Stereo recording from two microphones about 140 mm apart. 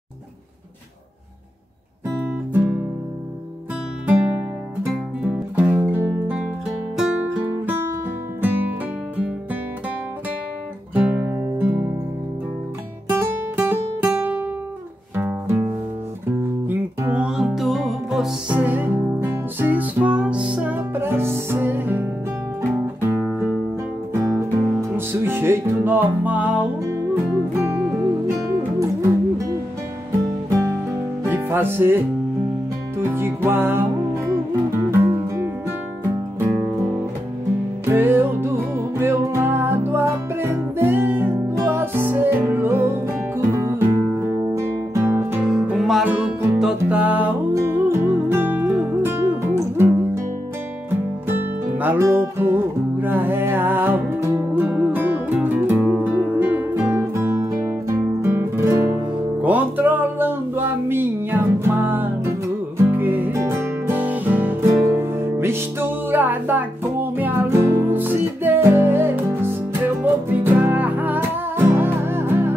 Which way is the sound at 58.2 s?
15° right (ahead or behind).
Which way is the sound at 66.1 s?
15° right (ahead or behind).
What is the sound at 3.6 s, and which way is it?
Music, 10° right (ahead or behind).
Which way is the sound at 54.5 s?
15° right (ahead or behind).